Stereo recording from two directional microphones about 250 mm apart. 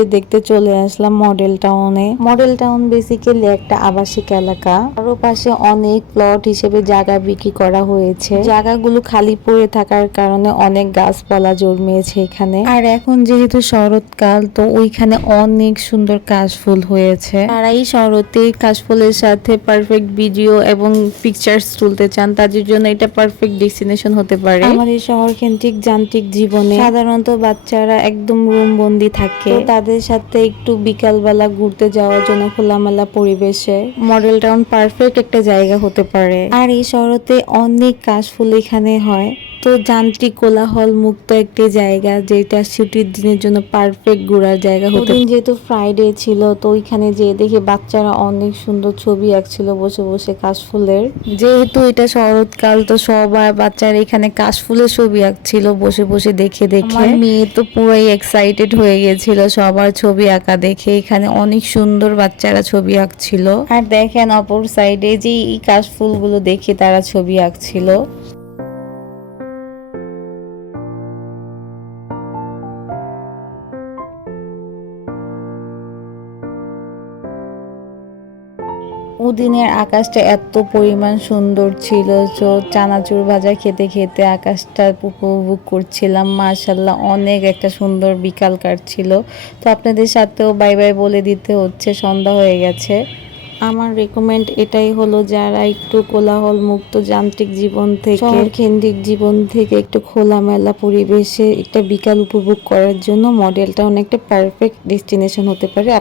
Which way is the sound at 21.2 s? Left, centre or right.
Left.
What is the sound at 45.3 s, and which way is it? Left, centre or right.
A woman's voice, left.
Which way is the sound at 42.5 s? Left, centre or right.
Left.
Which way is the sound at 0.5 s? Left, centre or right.
Left.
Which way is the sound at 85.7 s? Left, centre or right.
Left.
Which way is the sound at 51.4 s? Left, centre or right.
Left.